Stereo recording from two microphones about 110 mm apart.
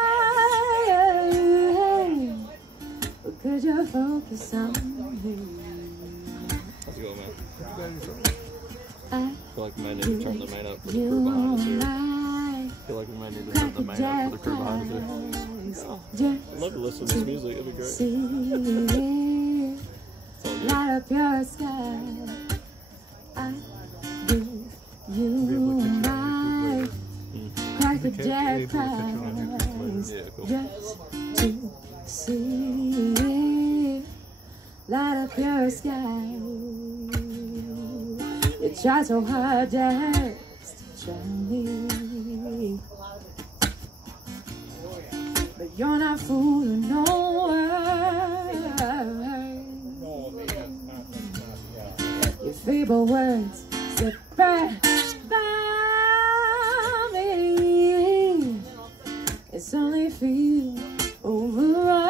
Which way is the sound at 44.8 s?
30° right (ahead or behind).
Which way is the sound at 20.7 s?
30° right (ahead or behind).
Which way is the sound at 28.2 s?
30° right (ahead or behind).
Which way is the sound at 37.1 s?
35° right (ahead or behind).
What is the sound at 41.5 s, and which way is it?
Music, 30° right (ahead or behind).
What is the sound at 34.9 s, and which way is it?
Female singing, 30° right (ahead or behind).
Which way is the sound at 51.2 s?
30° right (ahead or behind).